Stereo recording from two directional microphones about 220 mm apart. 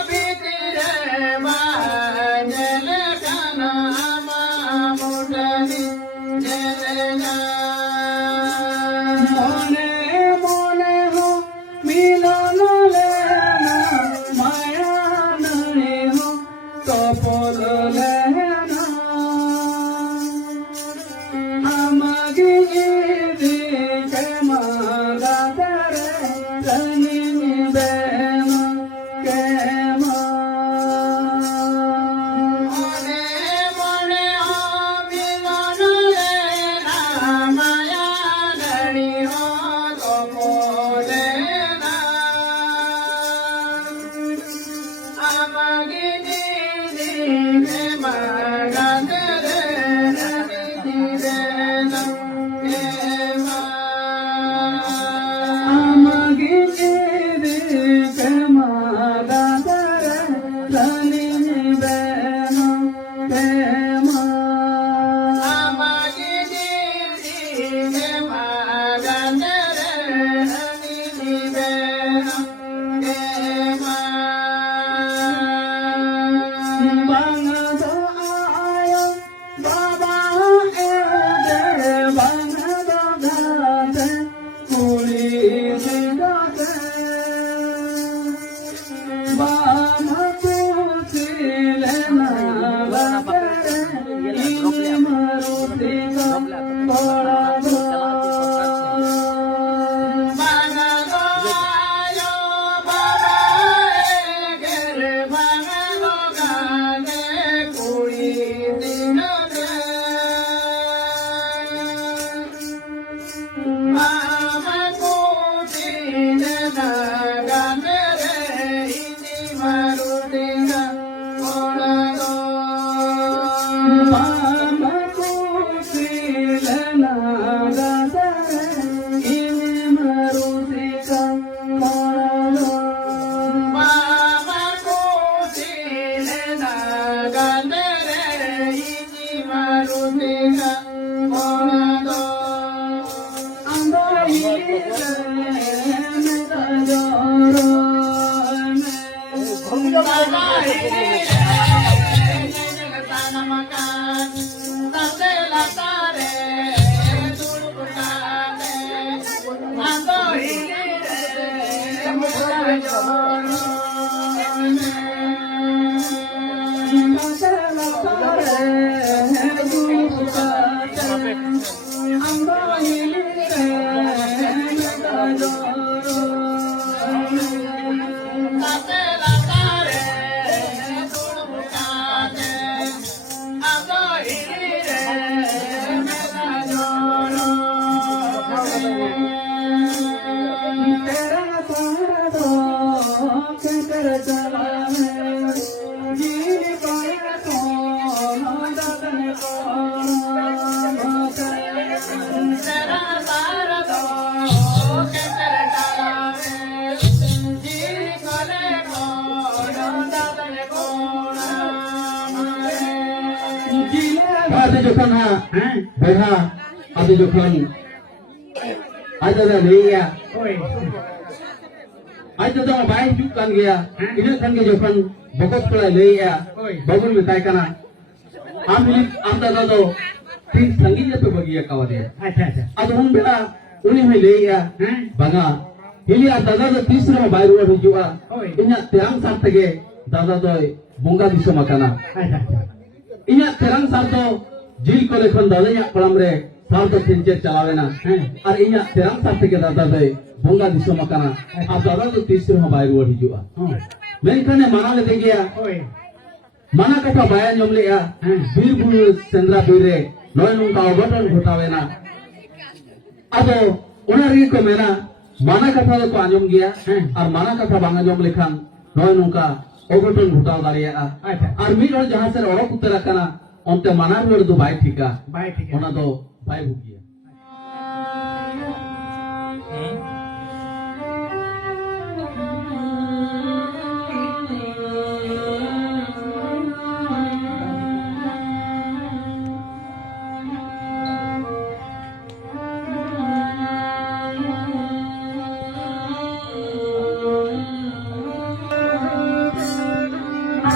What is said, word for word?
যখন হ্যাঁ বেড়া আজ যখন আজ লেয়া আজ তো বাই চুপ কান গিয়া ইনা খান কে যখন বকত করা লেয়া বাবুল মেতাই কানা আমি আমদা দাদো তিন संगीत पे बगिया कावदे अच्छा अच्छा अब हम बेड़ा उनी में लेया हैं बगा हिलिया दादा तो तीसरा में बाहर हुआ हिजुआ इना तेरंग साथ तके दादा तो बुंगा दिसो मकाना अच्छा अच्छा इना तेरंग साथ तो जिल को लेखन दादा या पड़म रे साल तो तीन चार चलावे ना हैं और इना तेरंग साथ तके दादा तो बुंगा दिसो मकाना अब दादा तो तीसरा में बाहर हुआ हिजुआ मैं इतने माना लेते गया माना कथा बयान जम लिया बीर बुरु चंद्रा बीरे नॉय नुका अघटन घटावे ना अदो उना री को मेना माना कथा को आंजम गया और माना कथा बांगा जम लेखान नॉय नुका अघटन घटाव दारिया और मिड और जहां से ओरक उतरा कना onte माना रोड दो बाय ठीका बाय ठीका ओना दो बाय भुगिया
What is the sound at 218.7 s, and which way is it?
Chatter, 50° right (ahead or behind).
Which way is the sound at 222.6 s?
50° right (ahead or behind).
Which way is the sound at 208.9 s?
Centre (ahead or behind).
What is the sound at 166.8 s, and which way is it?
Music, centre (ahead or behind).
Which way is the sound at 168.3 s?
Centre (ahead or behind).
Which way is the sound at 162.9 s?
15° left (ahead or behind).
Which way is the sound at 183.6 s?
Centre (ahead or behind).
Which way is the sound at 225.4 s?
50° left (ahead or behind).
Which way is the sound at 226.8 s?
50° right (ahead or behind).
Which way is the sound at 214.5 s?
50° right (ahead or behind).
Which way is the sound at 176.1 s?
15° left (ahead or behind).